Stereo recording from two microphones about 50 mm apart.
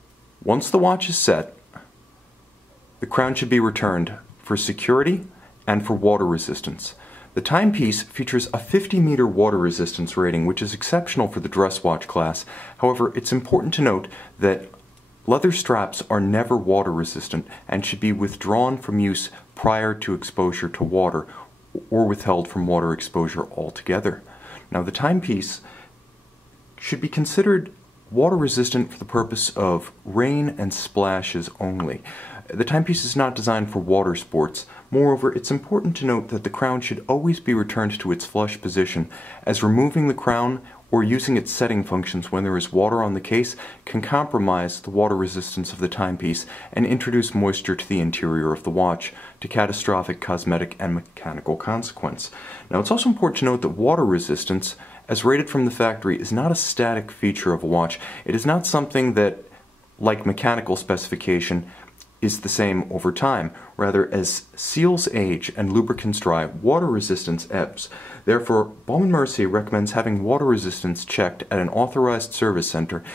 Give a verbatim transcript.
Once the watch is set, the crown should be returned for security and for water resistance. The timepiece features a fifty meter water resistance rating, which is exceptional for the dress watch class. However, it's important to note that leather straps are never water resistant and should be withdrawn from use prior to exposure to water, or withheld from water exposure altogether. Now, the timepiece should be considered water resistant for the purpose of rain and splashes only. The timepiece is not designed for water sports. Moreover, it's important to note that the crown should always be returned to its flush position, as removing the crown or using its setting functions when there is water on the case can compromise the water resistance of the timepiece and introduce moisture to the interior of the watch, to catastrophic cosmetic and mechanical consequence. Now, it's also important to note that water resistance, as rated from the factory, is not a static feature of a watch. It is not something that, like mechanical specification, is the same over time. Rather, as seals age and lubricants dry, water resistance ebbs. Therefore, Baume and Mercier recommends having water resistance checked at an authorized service center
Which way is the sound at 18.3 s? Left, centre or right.
Left.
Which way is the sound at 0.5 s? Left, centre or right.
Left.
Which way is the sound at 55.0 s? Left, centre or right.
Left.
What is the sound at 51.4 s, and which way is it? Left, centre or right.
Speech, left.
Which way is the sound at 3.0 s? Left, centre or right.
Left.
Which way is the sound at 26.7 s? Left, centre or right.
Left.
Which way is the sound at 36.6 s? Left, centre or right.
Left.